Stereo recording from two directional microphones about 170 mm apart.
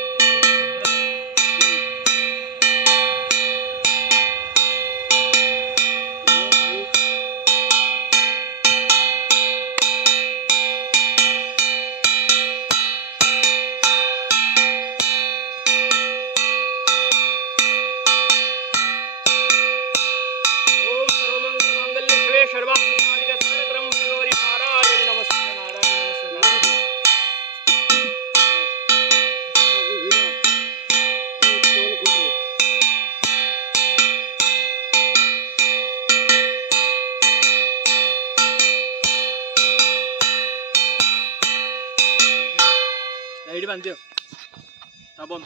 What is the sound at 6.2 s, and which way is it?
Cowbell, 15° right (ahead or behind).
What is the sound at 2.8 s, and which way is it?
Music, 15° right (ahead or behind).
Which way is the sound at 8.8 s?
15° right (ahead or behind).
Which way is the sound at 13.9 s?
15° right (ahead or behind).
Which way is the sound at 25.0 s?
20° right (ahead or behind).